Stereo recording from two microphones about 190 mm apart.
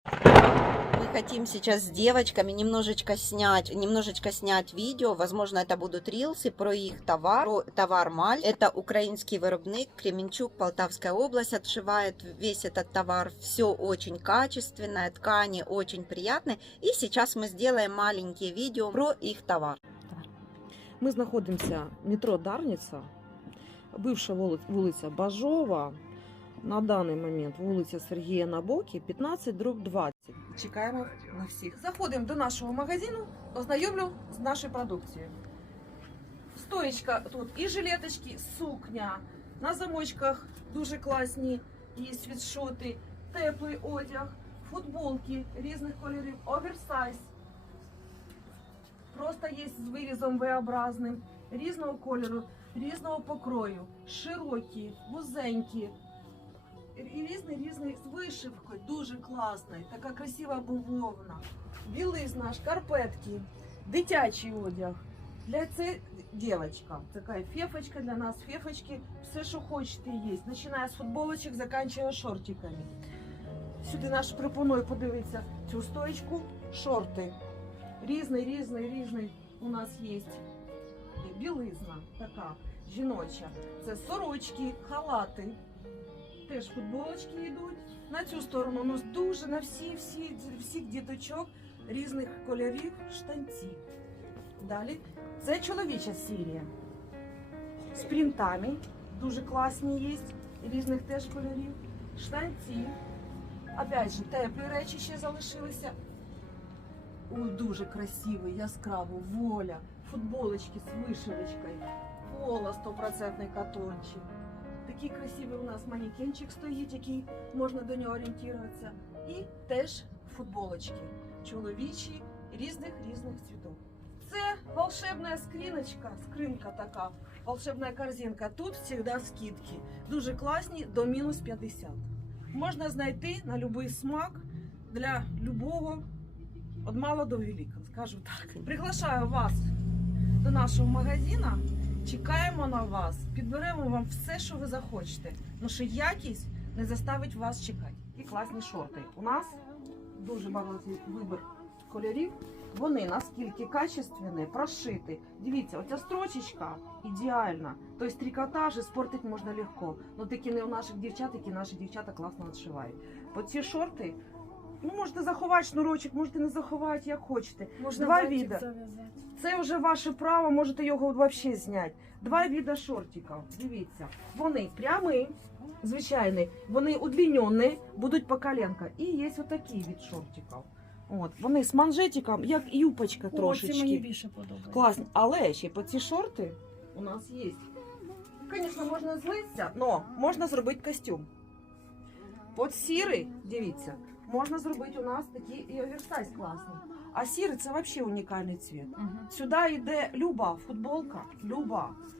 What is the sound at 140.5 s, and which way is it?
A woman's voice, centre (ahead or behind).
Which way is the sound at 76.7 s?
25° left (ahead or behind).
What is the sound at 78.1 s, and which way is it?
A woman's voice, centre (ahead or behind).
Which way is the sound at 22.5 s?
10° left (ahead or behind).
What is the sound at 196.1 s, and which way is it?
A woman's voice, 10° left (ahead or behind).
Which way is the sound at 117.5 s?
20° right (ahead or behind).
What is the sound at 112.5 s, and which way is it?
Speech, centre (ahead or behind).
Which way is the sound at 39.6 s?
Centre (ahead or behind).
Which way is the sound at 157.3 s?
5° left (ahead or behind).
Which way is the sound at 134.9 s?
5° right (ahead or behind).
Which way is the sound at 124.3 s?
Centre (ahead or behind).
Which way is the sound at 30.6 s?
20° right (ahead or behind).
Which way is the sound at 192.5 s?
10° left (ahead or behind).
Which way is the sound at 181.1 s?
15° left (ahead or behind).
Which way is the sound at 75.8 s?
10° left (ahead or behind).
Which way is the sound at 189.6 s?
Centre (ahead or behind).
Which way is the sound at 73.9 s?
20° left (ahead or behind).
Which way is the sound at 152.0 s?
10° left (ahead or behind).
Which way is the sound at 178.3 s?
5° right (ahead or behind).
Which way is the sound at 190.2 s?
15° left (ahead or behind).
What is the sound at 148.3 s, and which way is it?
Speech, 10° left (ahead or behind).